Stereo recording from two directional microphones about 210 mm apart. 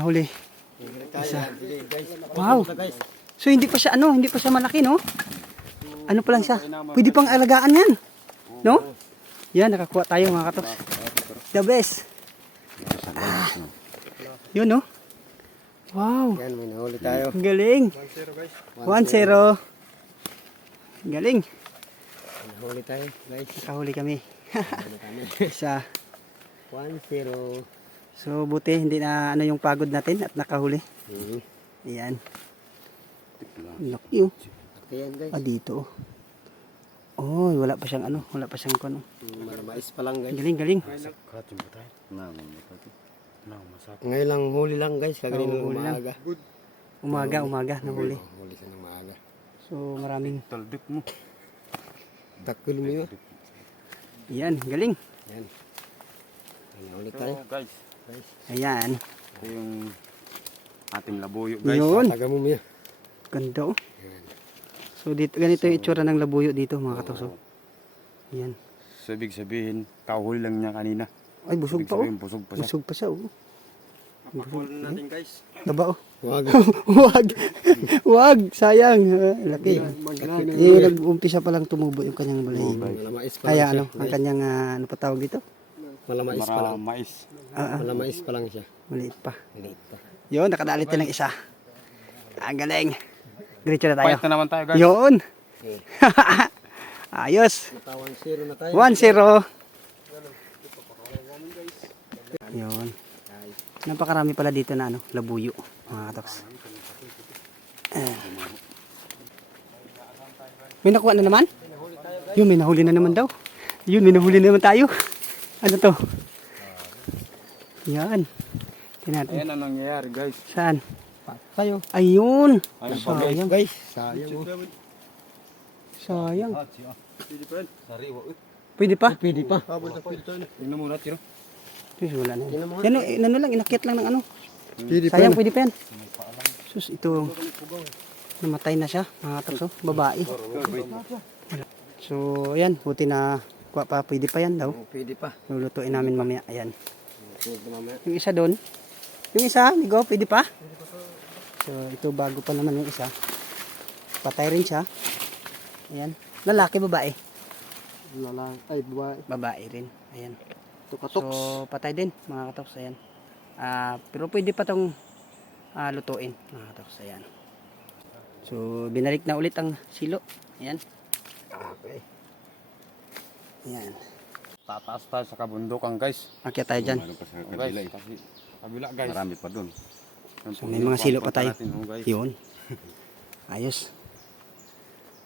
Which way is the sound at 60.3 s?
30° left (ahead or behind).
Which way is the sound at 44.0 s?
40° left (ahead or behind).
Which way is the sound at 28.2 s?
15° right (ahead or behind).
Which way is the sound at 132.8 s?
35° right (ahead or behind).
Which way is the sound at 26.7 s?
45° left (ahead or behind).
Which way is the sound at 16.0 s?
5° right (ahead or behind).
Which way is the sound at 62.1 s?
35° left (ahead or behind).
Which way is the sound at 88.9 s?
10° right (ahead or behind).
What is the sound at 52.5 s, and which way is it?
Speech, 45° left (ahead or behind).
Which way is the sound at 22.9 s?
45° left (ahead or behind).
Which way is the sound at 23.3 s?
55° left (ahead or behind).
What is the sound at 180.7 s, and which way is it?
Speech, 30° right (ahead or behind).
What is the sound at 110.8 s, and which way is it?
Speech, 30° right (ahead or behind).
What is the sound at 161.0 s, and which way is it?
Speech, 30° left (ahead or behind).